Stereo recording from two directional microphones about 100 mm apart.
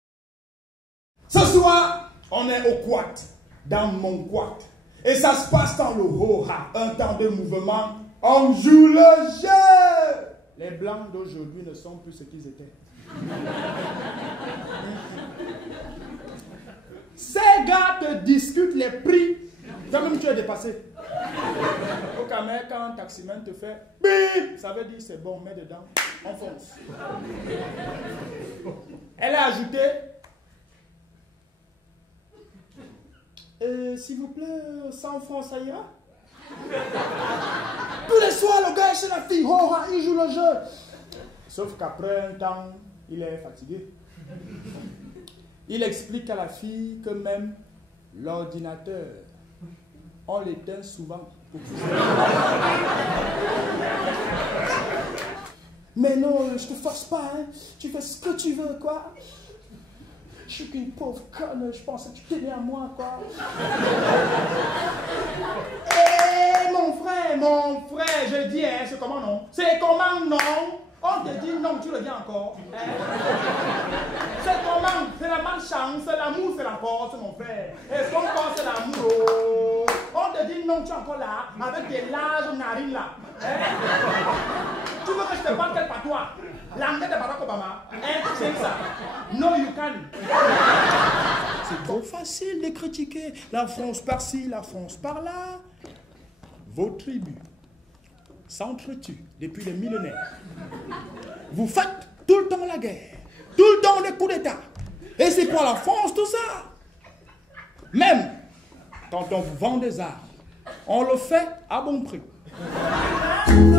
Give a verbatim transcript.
Ce soir, on est au quad, dans mon quad. Et ça se passe dans le Ho-Ha, un temps de mouvement. On joue le jeu. Les blancs d'aujourd'hui ne sont plus ce qu'ils étaient. Ces gars te discutent les prix. Toi-même, tu es dépassé. Au Cameroun, quand un taximan te fait bip, ça veut dire c'est bon, mets dedans, on fonce. Elle a ajouté euh, s'il vous plaît, cent francs, ça ira? Tous les soirs, le gars est chez la fille, oh, il joue le jeu. Sauf qu'après un temps, il est fatigué. Il explique à la fille que même l'ordinateur, on l'éteint souvent. Mais non, je te force pas, hein. Tu fais ce que tu veux, quoi. Je suis qu'une pauvre conne, je pensais que tu t'aimais à moi, quoi. Eh, mon frère, mon frère, je dis, hein, c'est comment non? C'est comment non? On te dit non, tu reviens encore. Hein? C'est comment? C'est la malchance, c'est l'amour, c'est la force, mon frère. Est-ce qu'on pense c'est l'amour? On te dit non, tu es encore là, avec des larges narines là. Hein? Tu veux que je te parle quel patois? L'anglais de Barack Obama. Hein? C'est ça. No, you can. C'est trop facile de critiquer la France par-ci, la France par-là. Vos tribus s'entretuent depuis des millénaires. Vous faites tout le temps la guerre, tout le temps des coups d'État. Et c'est pour la France tout ça. Même quand on vous vend des armes, on le fait à bon prix.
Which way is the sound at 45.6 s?
40° right (ahead or behind).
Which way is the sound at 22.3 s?
40° right (ahead or behind).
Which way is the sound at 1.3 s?
40° left (ahead or behind).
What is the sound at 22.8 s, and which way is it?
Speech, 40° right (ahead or behind).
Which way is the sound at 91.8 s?
Centre (ahead or behind).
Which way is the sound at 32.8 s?
5° left (ahead or behind).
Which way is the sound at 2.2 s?
40° left (ahead or behind).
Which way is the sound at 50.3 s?
40° right (ahead or behind).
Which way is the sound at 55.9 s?
40° right (ahead or behind).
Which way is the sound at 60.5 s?
40° right (ahead or behind).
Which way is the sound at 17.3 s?
50° left (ahead or behind).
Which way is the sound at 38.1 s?
40° right (ahead or behind).